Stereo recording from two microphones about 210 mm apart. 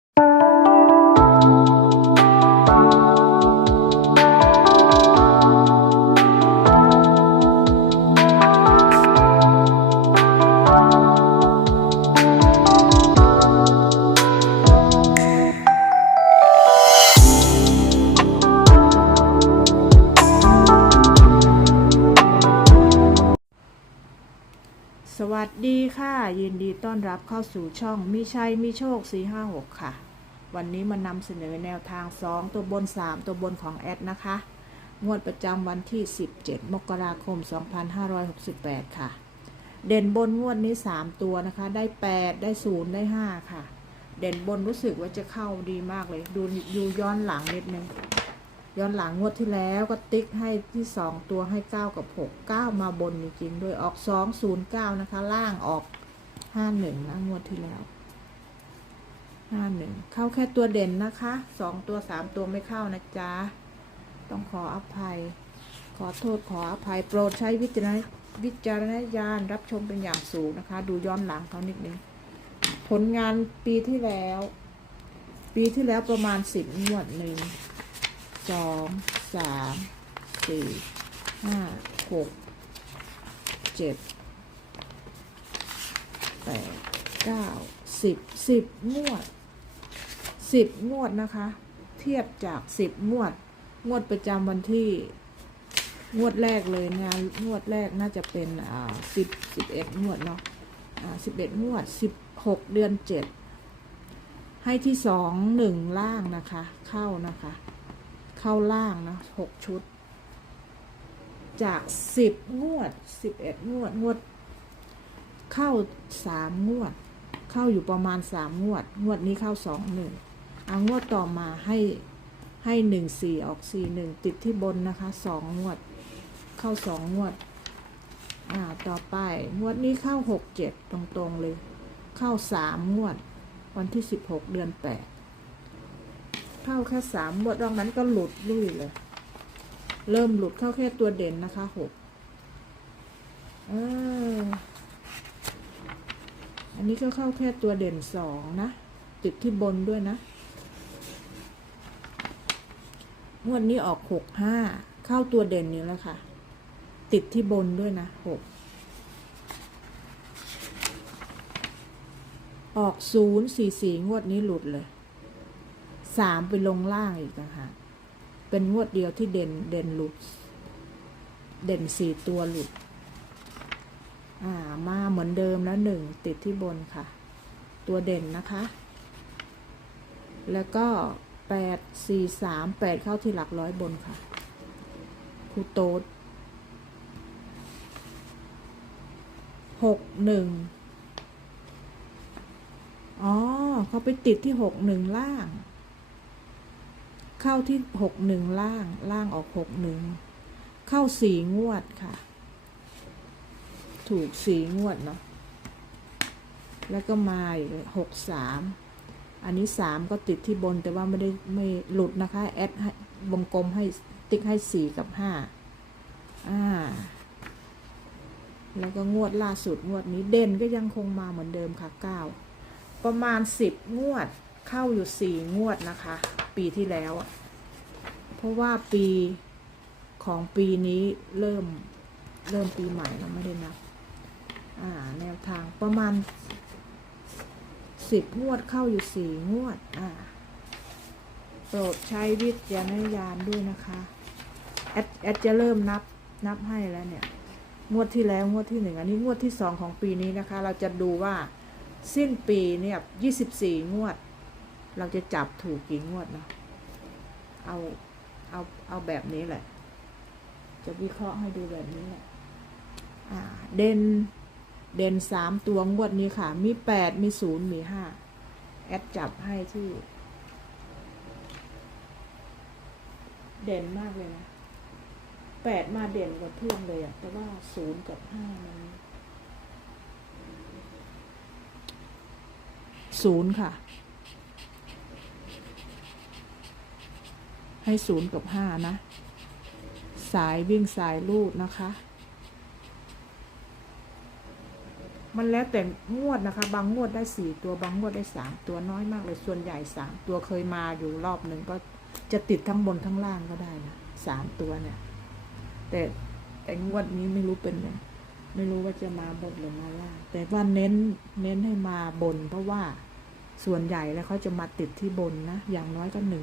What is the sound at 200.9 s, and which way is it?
A woman's voice, 25° right (ahead or behind).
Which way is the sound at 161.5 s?
5° left (ahead or behind).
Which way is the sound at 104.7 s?
25° right (ahead or behind).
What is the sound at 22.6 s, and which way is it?
Music, centre (ahead or behind).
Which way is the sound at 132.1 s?
25° right (ahead or behind).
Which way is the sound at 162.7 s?
25° right (ahead or behind).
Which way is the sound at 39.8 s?
10° right (ahead or behind).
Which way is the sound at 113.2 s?
40° right (ahead or behind).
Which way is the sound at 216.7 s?
30° right (ahead or behind).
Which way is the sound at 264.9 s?
20° right (ahead or behind).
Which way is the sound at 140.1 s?
25° right (ahead or behind).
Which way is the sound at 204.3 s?
30° right (ahead or behind).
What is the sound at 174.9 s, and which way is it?
Speech, 20° right (ahead or behind).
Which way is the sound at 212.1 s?
20° right (ahead or behind).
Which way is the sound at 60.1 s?
25° right (ahead or behind).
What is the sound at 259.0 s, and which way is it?
A woman's voice, centre (ahead or behind).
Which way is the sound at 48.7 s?
15° right (ahead or behind).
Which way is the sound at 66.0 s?
20° right (ahead or behind).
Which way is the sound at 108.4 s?
25° right (ahead or behind).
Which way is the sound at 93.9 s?
20° right (ahead or behind).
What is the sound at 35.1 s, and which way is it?
Speech, 25° right (ahead or behind).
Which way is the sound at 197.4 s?
30° right (ahead or behind).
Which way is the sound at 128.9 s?
25° right (ahead or behind).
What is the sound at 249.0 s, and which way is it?
A woman's voice, 15° right (ahead or behind).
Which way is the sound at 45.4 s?
Centre (ahead or behind).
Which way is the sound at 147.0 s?
25° right (ahead or behind).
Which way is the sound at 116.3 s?
25° right (ahead or behind).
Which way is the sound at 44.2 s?
Centre (ahead or behind).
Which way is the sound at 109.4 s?
40° right (ahead or behind).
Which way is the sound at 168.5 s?
25° right (ahead or behind).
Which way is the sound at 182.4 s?
20° right (ahead or behind).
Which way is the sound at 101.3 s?
25° right (ahead or behind).